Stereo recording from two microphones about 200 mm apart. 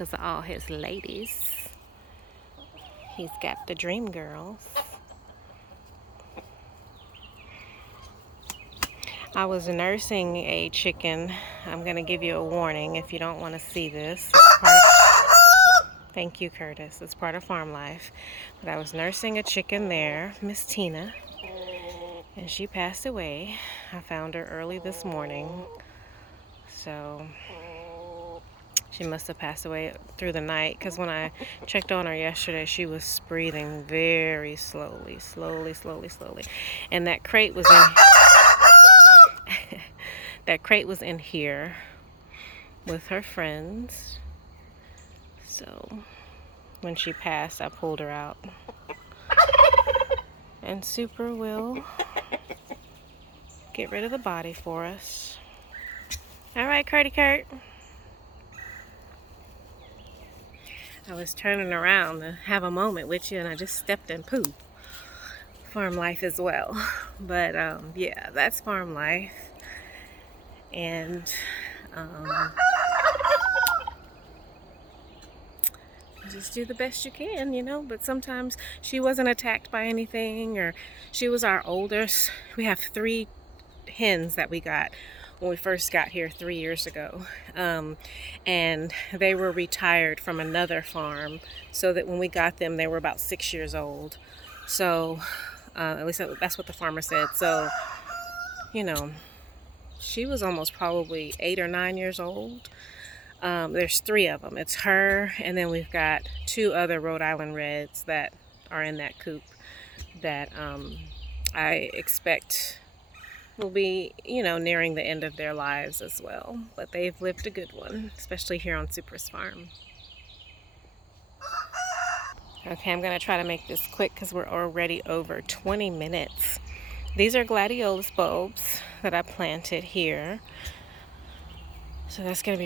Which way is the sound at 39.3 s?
10° left (ahead or behind).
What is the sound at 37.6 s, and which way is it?
Chicken, 40° left (ahead or behind).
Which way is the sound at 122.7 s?
Centre (ahead or behind).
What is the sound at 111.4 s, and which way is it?
Speech, centre (ahead or behind).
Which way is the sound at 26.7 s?
10° left (ahead or behind).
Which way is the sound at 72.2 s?
5° right (ahead or behind).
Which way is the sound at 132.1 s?
Centre (ahead or behind).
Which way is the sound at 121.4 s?
15° left (ahead or behind).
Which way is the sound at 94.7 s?
Centre (ahead or behind).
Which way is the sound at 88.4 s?
Centre (ahead or behind).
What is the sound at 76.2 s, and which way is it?
Speech, 10° left (ahead or behind).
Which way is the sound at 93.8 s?
15° right (ahead or behind).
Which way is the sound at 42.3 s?
5° left (ahead or behind).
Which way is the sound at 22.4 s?
10° left (ahead or behind).